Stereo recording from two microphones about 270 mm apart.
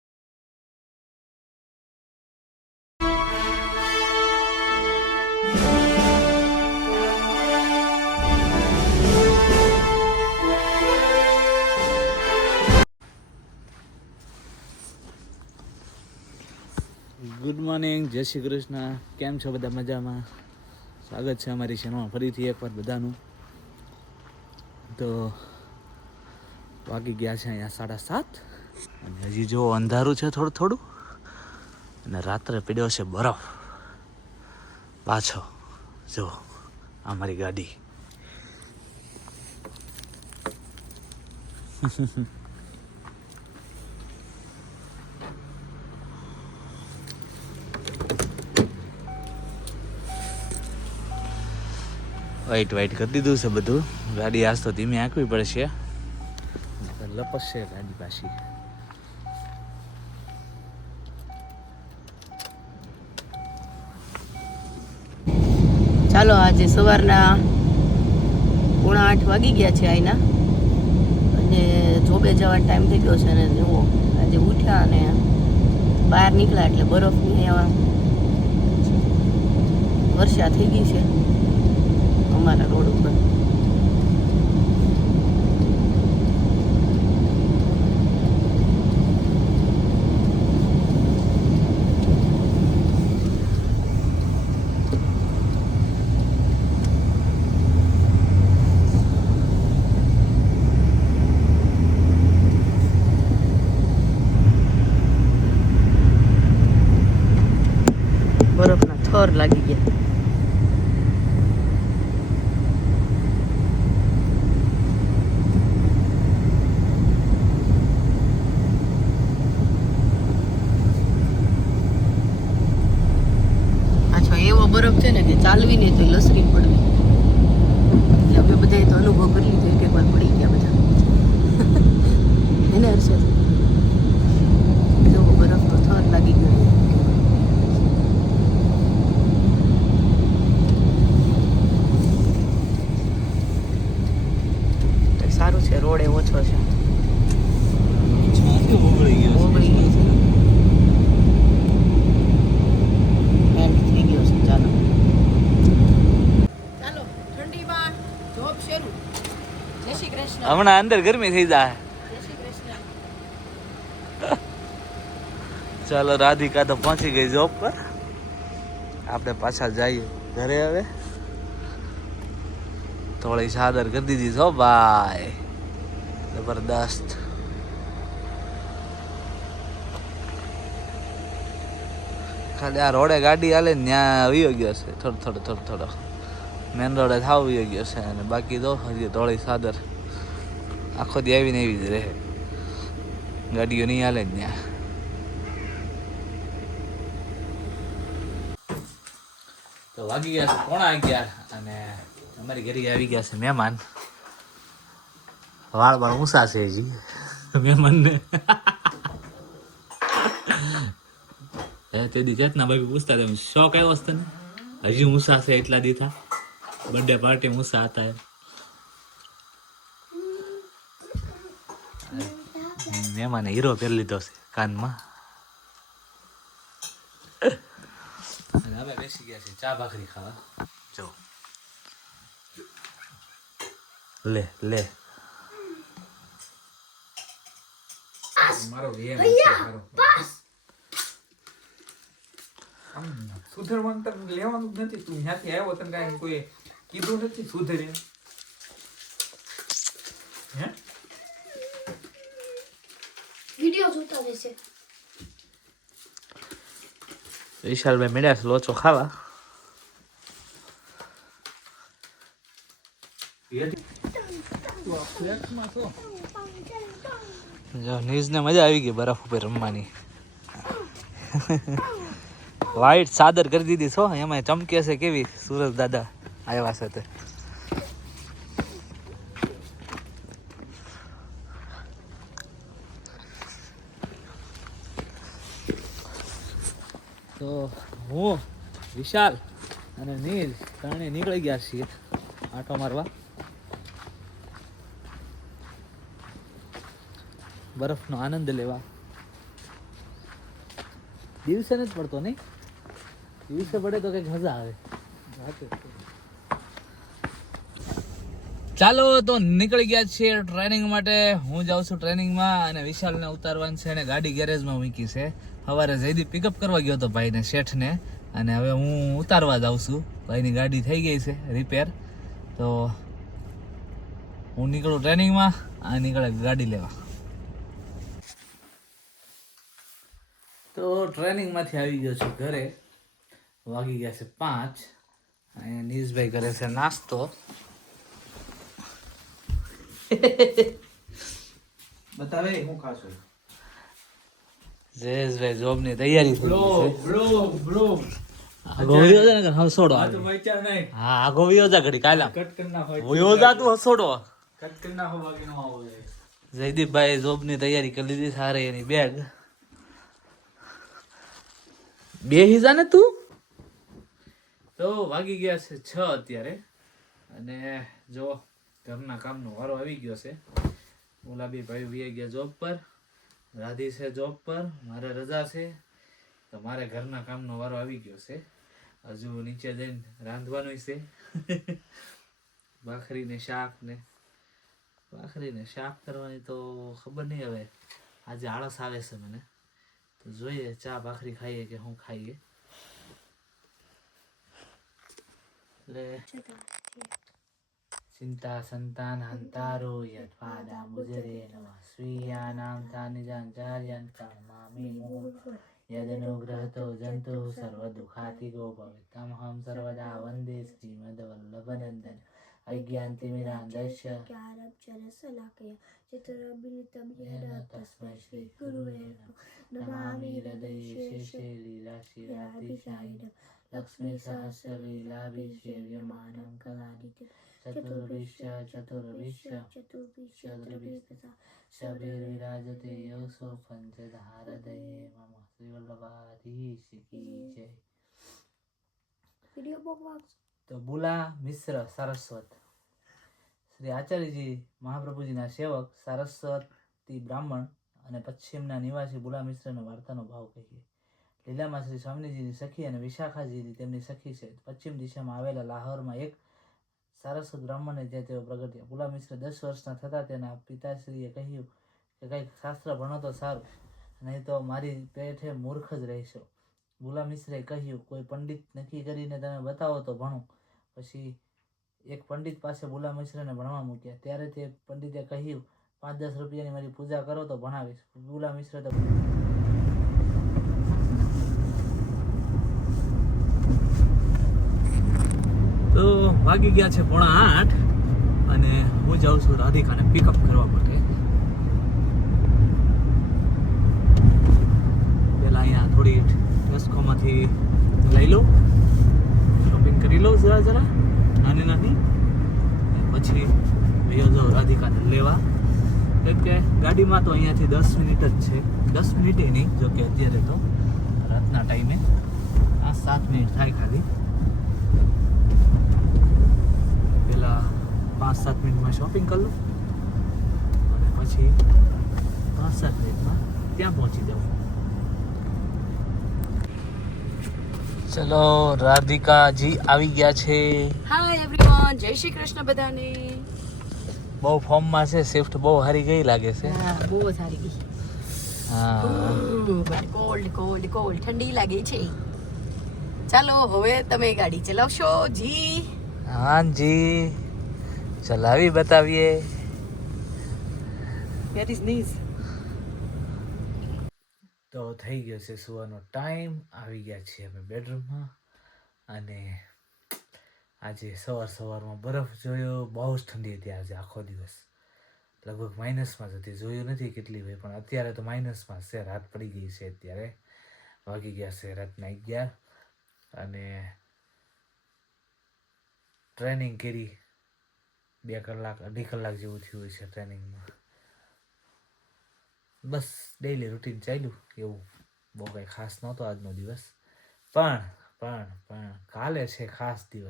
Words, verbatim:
Good morning, જય શ્રી કૃષ્ણ. કેમ છો બધા? મજામાં? સ્વાગત છે અમારી ચેનલમાં ફરીથી એકવાર બધાનું. તો વાગી ગયા છે અહીંયા સાડા સાત અને હજી જો અંધારું છે થોડું થોડું અને રાત્રે પડ્યો છે બરફ પાછો. જો અમારી ગાડી વાઈટ વાઈટ કરી દીધું છે બધું. ગાડી આજ તો ધીમે આંકવી પડશે, લપસશે ગાડી પાછી. ચાલો, આજે સવારના પોણા આઠ વાગી ગયા છે અહીંના અને જોબે જવાનો ટાઈમ થઈ ગયો છે. અને જુઓ આજે ઉઠ્યા અને બહાર નીકળ્યા એટલે બરફની અહીંયા વર્ષા થઈ ગઈ છે અમારા રોડ ઉપર. બરફના થર લાગી ગયા. બરફ છે ને કે ચાલવી ને તો લસરી પડવી, એટલે અમે બધાએ તો અનુભવ કરી લીધો. એક વાર પડી ગયા બધા એને હર્ષદ જો બરફનો થર લાગી ગયો. સારું છે, રોડ એ ઓછો છે. ઓગળી ગયો ઓગળી ગયો છે. હમણાં અંદર ગરમી થઈ જાય. ચાલો, રાધિકા તો પહોંચી ગઈ જોબ પર. આપણે પાછા જઈએ ઘરે. હવે થોડી ચાદર કરી દીધી છો ભાઈ, જબરદસ્ત. ખાલી આ રોડે ગાડી હાલે ને ત્યાં આવી ગયો છે થોડો થોડો થોડો થોડો મેન રોડે થાવ આવી ગયો છે. અને બાકી તો હજી થોડી ચાદર આખો દી આવીને એવી જ રહે, ગાડીઓ નહીં હાલે જ ત્યાં. તો વાગી ગયા છે પોણા અગિયાર અને અમારી ઘરે આવી ગયા છે મહેમાન. વાળ વાળ ઊંચા છે હજી મહેમાનને. તે દી ચેતના ભાઈ પૂછતા હતા શોખ આવ્યો હશે ને, હજી ઊંચા છે એટલા દીધા બર્થડે પાર્ટી ઊંચા હતા. મહેમાને હીરો પહેરી લીધો છે કાનમાં. અને હવે બેસી ગયા છે ચા ભાખરી ખાવા. જો લે લે મારો વેમ છે મારો. આમ સુધરવાનું તમ લેવાનું જ નથી. તું ત્યાંથી આવ્યો તને કાંઈ કોઈ કીધું નથી સુધરે? હે વિડિયો જોતા રહેશે. વિશાલભાઈ મેળ્યા છે લોચો ખાવા. નીઝને મજા આવી ગઈ બરફ ઉપર રમવાની. વાઈટ ચાદર કરી દીધી છો, એમાં ચમકે છે કેવી. સુરજ દાદા આવ્યા છે તે. તો હું વિશાલ અને નીલ ત્રણે નીકળી ગયા છીએ આંટો મારવા. બરફનો આનંદ લેવા. દિવસે નથી પડતો નહીં, દિવસે પડે તો કંઈક મજા આવે. ચાલો તો નીકળી ગયા છીએ ટ્રેનિંગ માટે. હું જાઉં છું ટ્રેનિંગમાં અને વિશાલને ઉતારવાનું છે અને ગાડી ગેરેજમાં મૂકી છે. સવારે જયદીપ પિકઅપ કરવા ગયો હતો ભાઈને શેઠને, અને હવે હું ઉતારવા જાઉં છું. ભાઈની ગાડી થઈ ગઈ છે રિપેર, તો હું નીકળું ટ્રેનિંગમાં, આ નીકળે ગાડી લેવા. તો ટ્રેનિંગમાંથી આવી ગયો છું ઘરે. વાગી ગયા છે પાંચ. અહીંયા નીશભાઈ કરે છે નાસ્તો. બતાવે હું ખાશો. જયેશભાઈ જોબની તૈયારી થઈ ગઈ છે. બ્રો બ્રો આ ગોવિયો છે ને હસોડો. આ તો મૈચા નહીં. હા આ ગોવિયો જા ઘડી કાલા કટ કર નાખો. ગોવિયો જા તું હસોડો કટ કર નાખો, બાકી નો આવો. જયદીપભાઈ જોબની તૈયારી કરી લીધી. સારે એની બેગ બે હિજા ને તું. તો વાગી ગયા છે છ અત્યારે, અને જો ઘરના કામનો વારો આવી ગયો છે. ઓલાબી ભાઈ વી ગયા જોબ પર, રાધી છે જોબ પર, મારે રજા છે, તો મારે ઘરના કામનો વારો આવી ગયો છે. હજુ નીચે જઈને રાંધવાનું છે. ભાખરી ને શાક ને ભાખરી ને શાક કરવાની તો ખબર નહીં. હવે આજે આળસ આવે છે મને, તો જોઈએ ચા ભાખરી ખાઈએ કે હું ખાઈએ. એટલે ચિંતા સંતાન હંતારો યત્વાદા મુજરે નમઃ સ્વીયાનામ તાનિજાન ચાર્યાન કામામી મોહ યદનુગ્રહતો જંતુ સર્વ દુઃખાતિગો ભવિતમહં સર્વદા વંદે શ્રીમદ્વલ્લભનંદન અજ્ઞાનતિમિરાંધસ્ય જ્ઞાનપ્ચરસલાકય ચતુરબિલિતમ્યેન તસ્मै શ્રી ગુરુવે નમામિ હૃદયશેષે લીલાશિરાતિશાયિનં લક્ષ્મી સહસ્ર લીલાભિષેવ્યમાनं કલાદિત્ય ચતુર્વિશ્ય ચતુર્વિશ્ય ચતુર્વિશ્ય ચતુર્વિશ્ય શબરીરાજતે યસો પંચધારદયે મમ શ્રી વલ્લભાધીશ કી જય. વિડિયો બોક્સ તો બુલા મિશ્ર સારસ્વત શ્રી આચાર્યજી મહાપ્રભુજીના સેવક સારસ્વતી બ્રાહ્મણ અને પશ્ચિમના નિવાસી બુલા મિશ્રનો વાર્તાનો ભાવ કહીએ. લીલામાં શ્રી સ્વામીજીની સખી અને વિશાખાજીની તેમની સખી છે. પશ્ચિમ દિશામાં આવેલા લાહોરમાં એક સારસ્વત બ્રાહ્મણને ત્યાં તેઓ પ્રગટ્યા. બુલા મિશ્ર દસ વર્ષના થતા તેના પિતાશ્રીએ કહ્યું કે કંઈક શાસ્ત્ર ભણો તો સારું, નહીં તો મારી પેઠે મૂર્ખ જ રહેશો. બુલા મિશ્રે કહ્યું કોઈ પંડિત નક્કી કરીને તમે બતાવો તો ભણું. પછી એક પંડિત પાસે બુલા મિશ્રને ભણવા મૂક્યા. ત્યારે તે પંડિતે કહ્યું પાંચ દસ રૂપિયાની મારી પૂજા કરો તો ભણાવીશ. બુલા મિશ્ર તો તો વાગી ગયા છે પોણા આઠ, અને હું જાઉં છું રાધિકાને પિકઅપ કરવા માટે. પેલા અહીંયા થોડી ટેસ્કોમાંથી લઈ લઉં, શોપિંગ કરી લઉં જરા જરા નાની નાની, પછી વયો જાઉં રાધિકાને લેવા. કેમ કે ગાડીમાં તો અહીંયાથી દસ મિનિટ જ છે. દસ મિનિટે નહીં, જો કે અત્યારે તો રાતના ટાઈમે આ સાત મિનિટ થાય ખાલી. પેલા પાંચ સાત મિનિટમાં શોપિંગ કરી લઉં અને પછી પાંચ સાત મિનિટમાં ત્યાં પહોંચી જાઉં. ચલો રાધિકાજી આવી ગયા છે. હાય એવરીવન, જય શ્રી કૃષ્ણ બધાને. બહુ ફોર્મમાં છે. શિફ્ટ બહુ સારી ગઈ લાગે છે. હા બહુ સારી ગઈ. હા કોલ્ડ કોલ્ડ કોલ્ડ ઠંડી લાગે છે. ચાલો હવે તમે ગાડી ચલાવશો જી? હા જી ચલાવી બતાવીએ. Where is niece? તો થઈ ગયો છે સુવાનો ટાઈમ. આવી ગયા છીએ અમે બેડરૂમમાં, અને આજે સવાર સવારમાં બરફ જોયો. બહુ જ ઠંડી હતી આજે આખો દિવસ. લગભગ માઇનસમાં જ હતી. જોયું નથી કેટલી હોય, પણ અત્યારે તો માઇનસમાં છે. રાત પડી ગઈ છે. અત્યારે વાગી ગયા છે રાતના અગિયાર, અને ટ્રેનિંગ કરી બે કલાક અઢી કલાક જેવું થયું હોય છે ટ્રેનિંગમાં. બસ ડેઈલી રૂટીન ચાલ્યું એવું. બહુ કંઈ ખાસ નહોતો આજનો દિવસ, પણ પણ પણ કાલે છે ખાસ દિવસ.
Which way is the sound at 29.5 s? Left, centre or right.
Centre.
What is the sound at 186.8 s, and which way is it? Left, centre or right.
Speech, centre.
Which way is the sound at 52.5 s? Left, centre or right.
Centre.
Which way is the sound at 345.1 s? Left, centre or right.
Centre.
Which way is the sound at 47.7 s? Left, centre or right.
Right.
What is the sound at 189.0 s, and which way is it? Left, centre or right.
Speech, centre.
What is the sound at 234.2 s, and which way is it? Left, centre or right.
Speech, centre.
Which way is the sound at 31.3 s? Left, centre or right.
Centre.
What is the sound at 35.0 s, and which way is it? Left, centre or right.
Speech, centre.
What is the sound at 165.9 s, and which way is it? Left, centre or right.
Speech, centre.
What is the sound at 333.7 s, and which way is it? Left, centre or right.
A man's voice, centre.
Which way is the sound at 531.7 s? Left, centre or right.
Centre.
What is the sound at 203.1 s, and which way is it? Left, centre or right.
Speech, left.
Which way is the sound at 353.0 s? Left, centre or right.
Centre.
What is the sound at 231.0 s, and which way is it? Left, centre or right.
Speech, centre.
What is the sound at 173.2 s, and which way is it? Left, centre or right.
Speech, centre.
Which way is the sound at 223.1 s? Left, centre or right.
Centre.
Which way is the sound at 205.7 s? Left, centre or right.
Centre.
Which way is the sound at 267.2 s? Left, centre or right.
Centre.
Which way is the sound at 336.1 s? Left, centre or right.
Left.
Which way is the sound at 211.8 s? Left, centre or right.
Centre.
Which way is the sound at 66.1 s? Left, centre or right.
Centre.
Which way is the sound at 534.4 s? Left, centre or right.
Centre.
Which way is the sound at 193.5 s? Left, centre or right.
Centre.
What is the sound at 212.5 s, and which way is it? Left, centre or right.
A man's voice, right.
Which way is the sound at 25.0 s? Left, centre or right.
Centre.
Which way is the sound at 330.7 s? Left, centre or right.
Centre.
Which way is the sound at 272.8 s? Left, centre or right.
Centre.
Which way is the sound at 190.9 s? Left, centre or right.
Centre.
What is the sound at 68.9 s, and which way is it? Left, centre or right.
Speech, centre.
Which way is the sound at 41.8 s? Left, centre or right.
Centre.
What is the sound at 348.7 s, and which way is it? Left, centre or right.
Speech, right.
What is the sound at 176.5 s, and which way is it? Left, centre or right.
Speech, centre.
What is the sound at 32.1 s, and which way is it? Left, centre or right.
Speech, centre.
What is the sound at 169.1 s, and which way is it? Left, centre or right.
A man's voice, centre.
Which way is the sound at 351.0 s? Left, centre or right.
Left.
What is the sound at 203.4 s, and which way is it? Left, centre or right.
Speech, centre.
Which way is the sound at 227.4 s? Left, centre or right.
Centre.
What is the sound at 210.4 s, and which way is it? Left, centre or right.
Throat clearing, centre.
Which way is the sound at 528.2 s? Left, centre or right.
Centre.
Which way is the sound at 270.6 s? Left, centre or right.
Centre.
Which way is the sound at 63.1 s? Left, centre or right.
Left.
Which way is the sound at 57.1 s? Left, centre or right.
Centre.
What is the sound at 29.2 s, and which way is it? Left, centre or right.
Speech, left.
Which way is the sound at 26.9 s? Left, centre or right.
Centre.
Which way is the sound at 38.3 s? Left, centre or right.
Centre.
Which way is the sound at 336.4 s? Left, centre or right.
Centre.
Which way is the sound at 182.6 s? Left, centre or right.
Centre.